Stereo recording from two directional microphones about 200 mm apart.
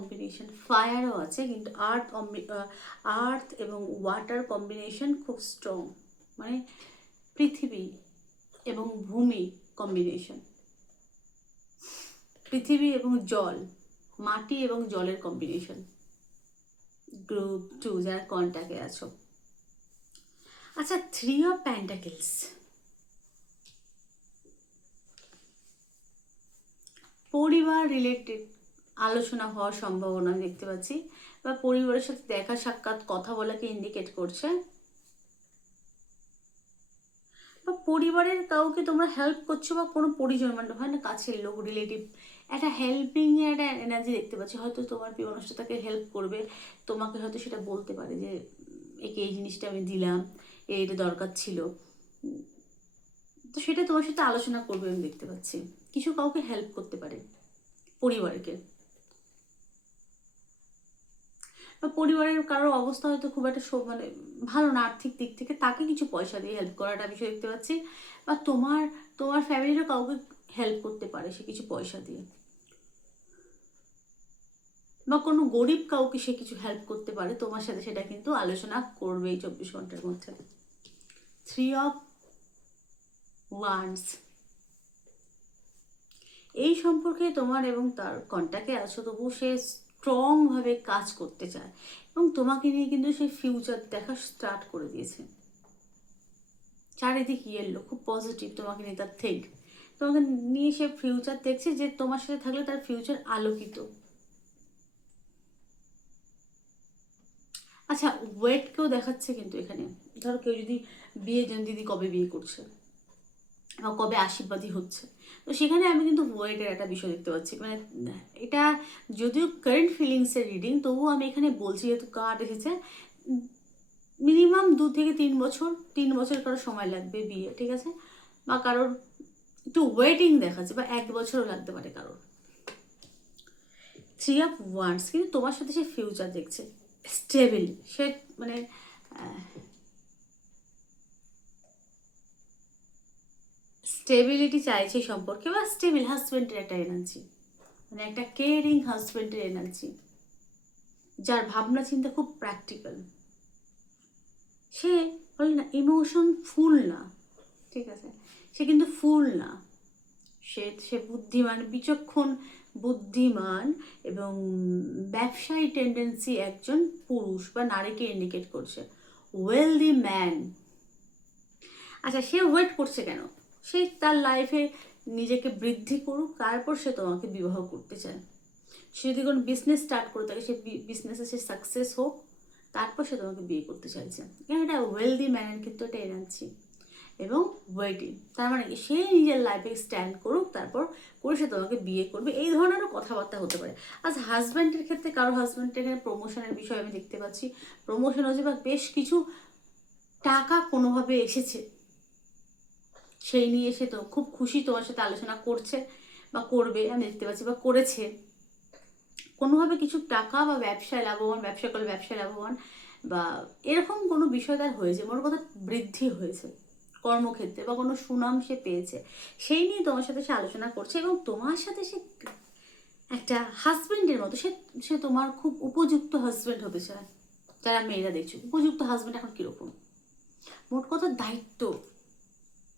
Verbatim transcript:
Combination ফায়ারও আছে, কিন্তু আর্থ আর্থ এবং ওয়াটার কম্বিনেশন খুব স্ট্রং, মানে পৃথিবী এবং ভূমি কম্বিনেশন, পৃথিবী এবং জল, মাটি এবং জলের কম্বিনেশন। গ্রুপ টু যারা কন্ট্যাক্টে আছো। আচ্ছা, থ্রি অফ প্যান্টাকেলস, পরিবার রিলেটেড আলোচনা হওয়ার সম্ভাবনা দেখতে পাচ্ছি, বা পরিবারের সাথে দেখা সাক্ষাৎ কথা বলাকে ইন্ডিকেট করছে, বা পরিবারের কাউকে তোমরা হেল্প করছো, বা কোনো পরিজন মানে হয় না কাছের লোক, রিলেটিভ, একটা হেল্পিং একটা এনার্জি দেখতে পাচ্ছি। হয়তো তোমার প্রিয় মানুষটা তাকে হেল্প করবে, তোমাকে হয়তো সেটা বলতে পারে যে একে এই জিনিসটা আমি দিলাম, এইটা দরকার ছিল, তো সেটা তোমার সাথে আলোচনা করবে আমি দেখতে পাচ্ছি। কিছু কাউকে হেল্প করতে পারে পরিবারকে, বা পরিবারের কারোর অবস্থা হয়তো খুব একটা মানে ভালো না আর্থিক দিক থেকে, তাকে কিছু পয়সা দিয়ে হেল্প করাটা বিষয় দেখতে পাচ্ছি, বা তোমার তোমার ফ্যামিলিরও কাউকে হেল্প করতে পারে সে কিছু পয়সা দিয়ে, বা কোনো গরিব কাউকে সে কিছু হেল্প করতে পারে, তোমার সাথে সেটা কিন্তু আলোচনা করবে এই চব্বিশ ঘন্টার মধ্যে। থ্রি অফ ওয়ান্ডস, এই সম্পর্কে তোমার এবং তার কন্ট্যাক্টে আছো, তবু সে স্ট্রংভাবে কাজ করতে চায় এবং তোমাকে নিয়ে কিন্তু সে ফিউচার দেখা স্টার্ট করে দিয়েছে। চারিদিকে ইয়েলো, খুব পজিটিভ তোমাকে নিয়ে তার থিঙ্ক, তোমাকে নিয়ে সে ফিউচার দেখছে যে তোমার সাথে থাকলে তার ফিউচার আলোকিত। আচ্ছা, ওয়েটকেও দেখাচ্ছে কিন্তু এখানে। ধরো কেউ যদি বিয়ে যেন দিদি কবে বিয়ে করছে বা কবে আশীর্বাদী হচ্ছে, তো সেখানে আমি কিন্তু ওয়েটের একটা বিষয় দেখতে পাচ্ছি। মানে এটা যদিও কারেন্ট ফিলিংসের রিডিং, তবুও আমি এখানে বলছি, যেহেতু কার্ড এসেছে, মিনিমাম দু থেকে তিন বছর তিন বছর কারোর সময় লাগবে বিয়ে, ঠিক আছে, বা কারোর একটু ওয়েটিং দেখাচ্ছে, বা এক বছরও লাগতে পারে কারোর। থ্রি অফ ওয়ান্ডস, কিন্তু তোমার সাথে সে ফিউচার দেখছে, স্টেবল, সে মানে স্টেবিলিটি চাইছে সম্পর্কে, বা স্টেবল হাজব্যান্ডের একটা এনার্জি, মানে একটা কেয়ারিং হাজব্যান্ডের এনার্জি, যার ভাবনা চিন্তা খুব প্র্যাকটিক্যাল। সে বলে না ইমোশন ফুল না, ঠিক আছে, সে কিন্তু ফুল না, সে সে বুদ্ধিমান, বিচক্ষণ, বুদ্ধিমান এবং ব্যবসায়ী টেন্ডেন্সি একজন পুরুষ বা নারীকে ইন্ডিকেট করছে। Wealthy man. আচ্ছা, সে ওয়েট করছে কেন? সে তার লাইফে নিজেকে বৃদ্ধি করুক, তারপর সে তোমাকে বিবাহ করতে চায়। সে যদি কোনো বিজনেস স্টার্ট করে থাকে, সে বিজনেসে সে সাকসেস হোক, তারপর সে তোমাকে বিয়ে করতে চাইছে। এখানে একটা ওয়েলদি ম্যানের কিন্তু এটা এনার্জি এবং ওয়েটিং, তার মানে কি সে নিজের লাইফে স্ট্যান্ড করুক, তারপর করে সে তোমাকে বিয়ে করবে, এই ধরনেরও কথাবার্তা হতে পারে। আজ হাজব্যান্ডের ক্ষেত্রে কারো হাজব্যান্ডের এখানে প্রমোশনের বিষয় আমি দেখতে পাচ্ছি, প্রমোশন হচ্ছে বা বেশ কিছু টাকা কোনোভাবে এসেছে, সেই নিয়ে এসে তো খুব খুশি, তোমার সাথে আলোচনা করছে বা করবে আমি দেখতে পাচ্ছি, বা করেছে। কোনোভাবে কিছু টাকা বা ব্যবসায় লাভবান, ব্যবসা করলে ব্যবসায় লাভবান, বা এরকম কোনো বিষয় তার হয়েছে, মোট কথা বৃদ্ধি হয়েছে কর্মক্ষেত্রে, বা কোনো সুনাম সে পেয়েছে, সেই নিয়ে তোমার সাথে সে আলোচনা করছে। এবং তোমার সাথে সে একটা হাজব্যান্ডের মতো, সে সে তোমার খুব উপযুক্ত হাজব্যান্ড হতে চায়। যারা মেয়েরা দেখছো, উপযুক্ত হাজব্যান্ড এখন কীরকম, মোট কথা দায়িত্ব,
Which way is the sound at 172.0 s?
10° left (ahead or behind).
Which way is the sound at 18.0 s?
10° left (ahead or behind).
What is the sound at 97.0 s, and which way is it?
A woman's voice, 10° left (ahead or behind).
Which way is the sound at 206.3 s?
10° left (ahead or behind).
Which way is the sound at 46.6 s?
10° left (ahead or behind).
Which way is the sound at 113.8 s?
15° left (ahead or behind).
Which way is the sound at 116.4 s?
10° left (ahead or behind).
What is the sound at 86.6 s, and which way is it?
Speech, 10° left (ahead or behind).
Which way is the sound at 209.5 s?
10° left (ahead or behind).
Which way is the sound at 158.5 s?
10° left (ahead or behind).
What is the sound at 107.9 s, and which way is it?
A woman's voice, 10° left (ahead or behind).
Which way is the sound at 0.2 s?
10° left (ahead or behind).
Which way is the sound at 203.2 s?
15° left (ahead or behind).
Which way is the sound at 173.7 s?
10° left (ahead or behind).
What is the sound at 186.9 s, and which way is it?
Speech, 15° left (ahead or behind).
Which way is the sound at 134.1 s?
5° left (ahead or behind).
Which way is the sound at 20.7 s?
10° left (ahead or behind).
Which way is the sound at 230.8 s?
10° left (ahead or behind).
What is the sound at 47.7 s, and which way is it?
A woman's voice, 10° left (ahead or behind).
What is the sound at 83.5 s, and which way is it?
Speech, 15° left (ahead or behind).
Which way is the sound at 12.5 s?
10° left (ahead or behind).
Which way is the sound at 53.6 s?
10° left (ahead or behind).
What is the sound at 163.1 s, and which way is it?
Speech, 10° left (ahead or behind).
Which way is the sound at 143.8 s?
10° left (ahead or behind).